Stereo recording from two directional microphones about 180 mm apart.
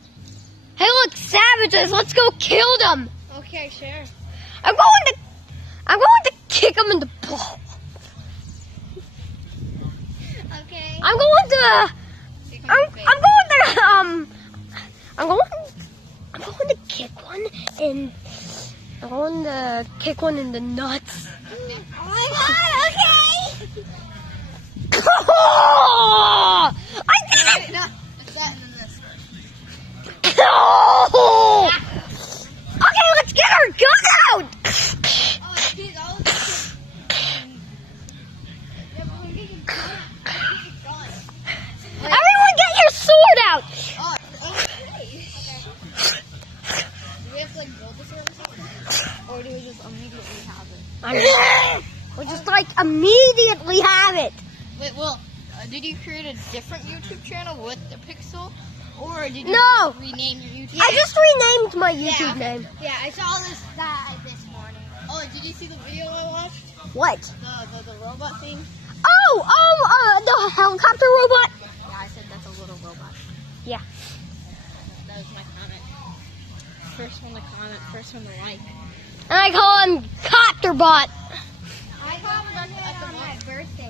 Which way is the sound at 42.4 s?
5° left (ahead or behind).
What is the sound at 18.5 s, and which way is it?
Zipper, 5° right (ahead or behind).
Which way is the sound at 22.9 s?
15° right (ahead or behind).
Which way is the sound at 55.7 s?
Centre (ahead or behind).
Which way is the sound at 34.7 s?
10° left (ahead or behind).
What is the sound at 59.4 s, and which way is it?
Speech, 20° left (ahead or behind).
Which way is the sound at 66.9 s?
20° left (ahead or behind).